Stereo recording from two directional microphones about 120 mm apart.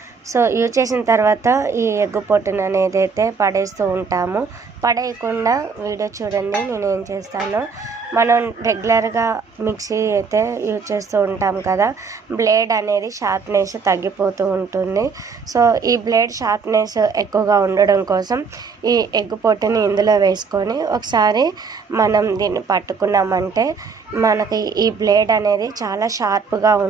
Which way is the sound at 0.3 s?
20° right (ahead or behind).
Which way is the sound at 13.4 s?
25° right (ahead or behind).